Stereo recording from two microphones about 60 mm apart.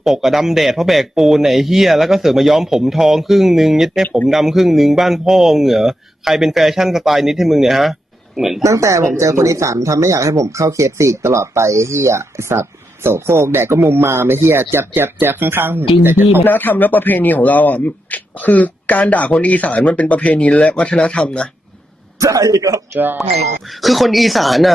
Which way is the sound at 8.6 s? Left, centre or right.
Right.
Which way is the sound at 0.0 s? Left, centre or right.
Centre.